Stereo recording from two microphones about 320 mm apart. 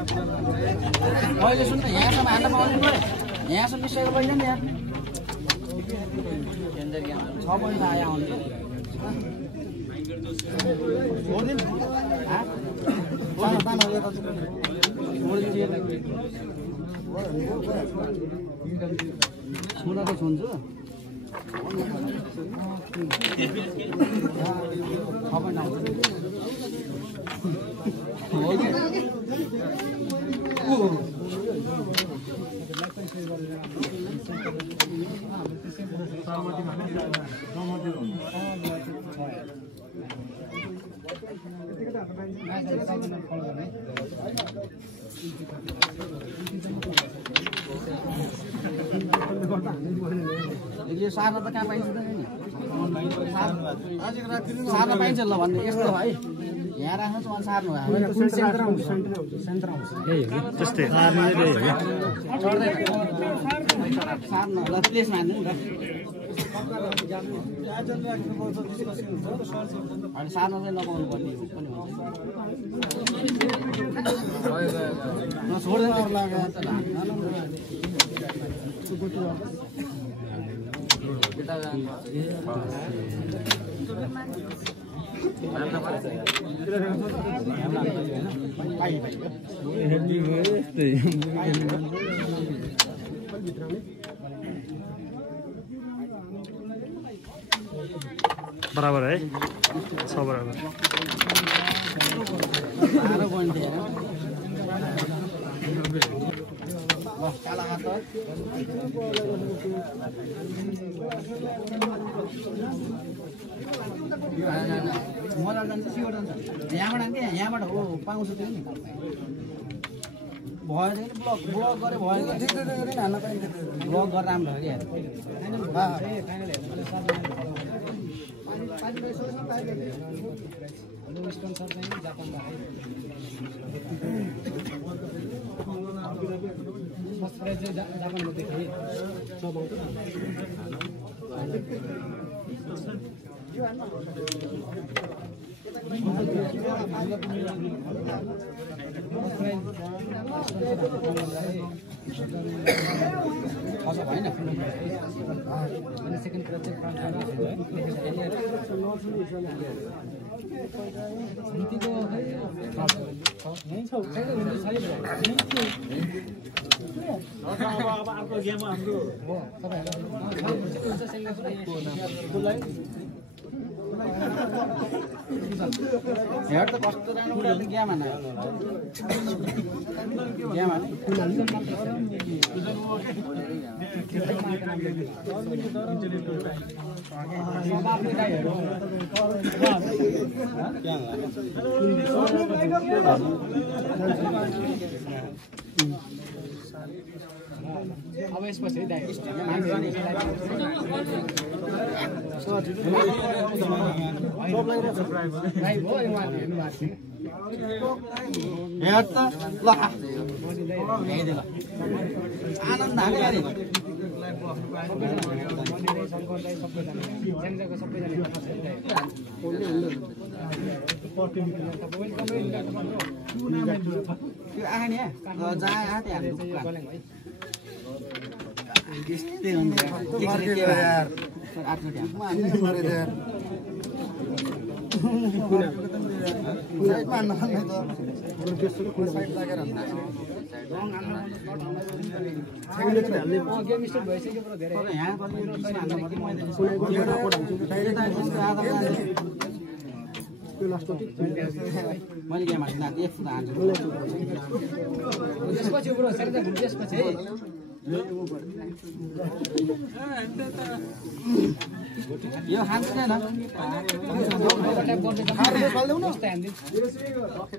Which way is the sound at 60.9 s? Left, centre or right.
Right.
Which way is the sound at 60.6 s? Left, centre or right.
Centre.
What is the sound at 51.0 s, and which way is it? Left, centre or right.
Speech, centre.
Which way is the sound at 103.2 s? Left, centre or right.
Centre.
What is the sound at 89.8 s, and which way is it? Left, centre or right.
Speech, right.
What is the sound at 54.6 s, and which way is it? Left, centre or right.
Speech, centre.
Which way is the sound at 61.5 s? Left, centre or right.
Centre.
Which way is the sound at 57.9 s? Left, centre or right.
Centre.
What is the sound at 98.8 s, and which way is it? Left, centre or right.
Speech, centre.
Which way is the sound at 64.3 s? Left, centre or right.
Centre.